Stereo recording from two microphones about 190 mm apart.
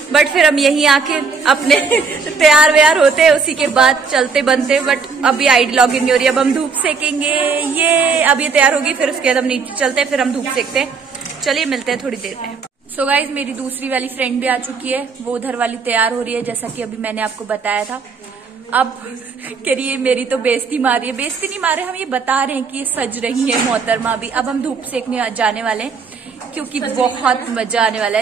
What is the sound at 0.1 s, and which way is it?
A woman's voice, centre (ahead or behind).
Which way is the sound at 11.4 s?
Centre (ahead or behind).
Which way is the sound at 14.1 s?
10° right (ahead or behind).